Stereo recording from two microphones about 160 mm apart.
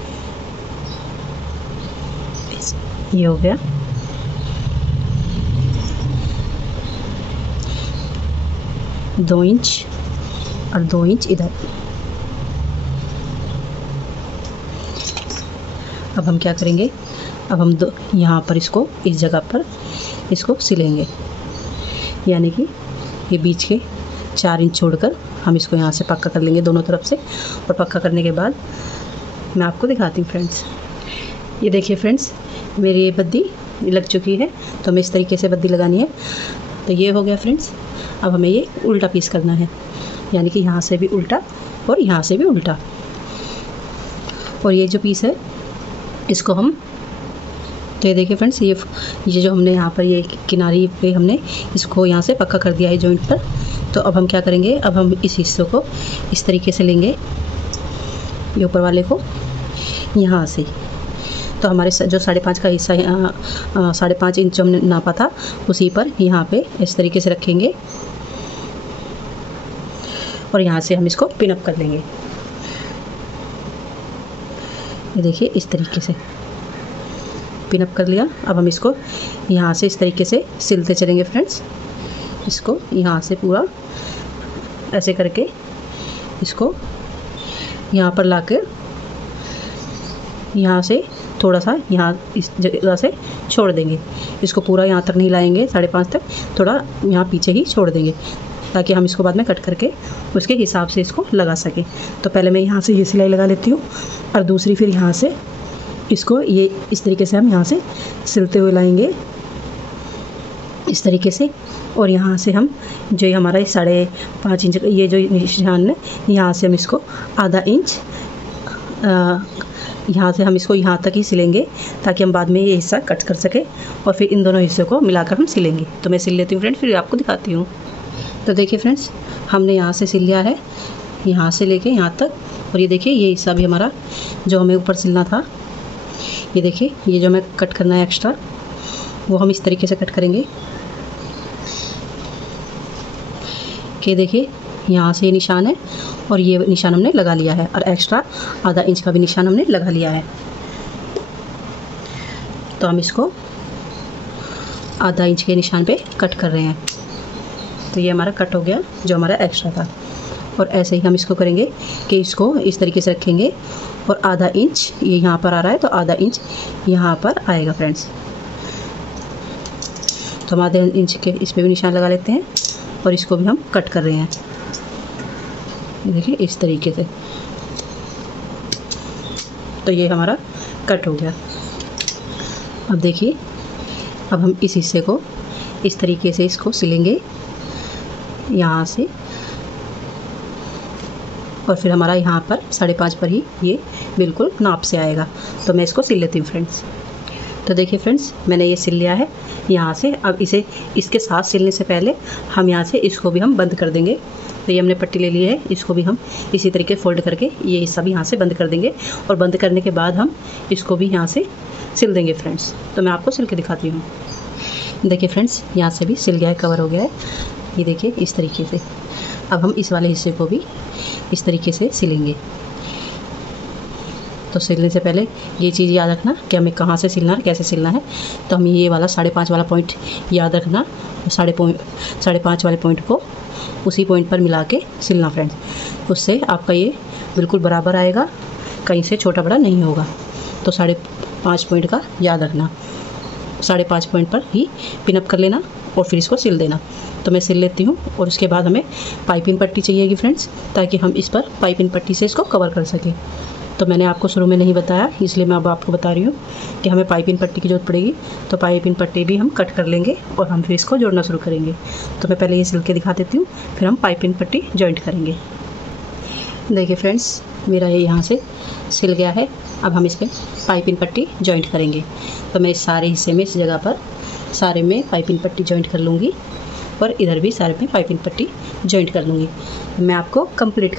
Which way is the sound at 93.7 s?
15° left (ahead or behind).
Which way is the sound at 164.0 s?
20° left (ahead or behind).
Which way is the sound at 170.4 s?
30° left (ahead or behind).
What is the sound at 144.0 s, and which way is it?
Speech, 30° left (ahead or behind).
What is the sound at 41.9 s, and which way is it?
A woman's voice, 30° left (ahead or behind).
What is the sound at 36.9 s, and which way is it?
Speech, 40° left (ahead or behind).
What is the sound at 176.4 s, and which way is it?
A woman's voice, 25° left (ahead or behind).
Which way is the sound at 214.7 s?
25° left (ahead or behind).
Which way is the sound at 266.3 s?
20° left (ahead or behind).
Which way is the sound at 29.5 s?
15° left (ahead or behind).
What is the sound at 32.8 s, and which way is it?
A woman's voice, 20° left (ahead or behind).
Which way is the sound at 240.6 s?
30° left (ahead or behind).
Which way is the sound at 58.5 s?
25° left (ahead or behind).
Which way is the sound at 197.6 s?
25° left (ahead or behind).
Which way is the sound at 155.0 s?
30° left (ahead or behind).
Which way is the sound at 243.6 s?
40° left (ahead or behind).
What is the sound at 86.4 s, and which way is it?
Speech, 25° left (ahead or behind).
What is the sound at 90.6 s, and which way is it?
A woman's voice, 20° left (ahead or behind).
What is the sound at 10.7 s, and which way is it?
A woman's voice, 20° left (ahead or behind).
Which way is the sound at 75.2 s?
25° left (ahead or behind).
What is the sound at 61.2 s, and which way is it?
A woman's voice, 20° left (ahead or behind).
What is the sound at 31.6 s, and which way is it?
Speech, centre (ahead or behind).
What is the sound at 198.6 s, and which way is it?
Speech, 15° left (ahead or behind).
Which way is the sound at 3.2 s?
15° left (ahead or behind).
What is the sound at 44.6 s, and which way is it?
A woman's voice, 20° left (ahead or behind).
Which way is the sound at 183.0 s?
20° left (ahead or behind).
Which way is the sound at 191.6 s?
25° left (ahead or behind).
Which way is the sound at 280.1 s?
20° left (ahead or behind).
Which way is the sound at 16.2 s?
20° left (ahead or behind).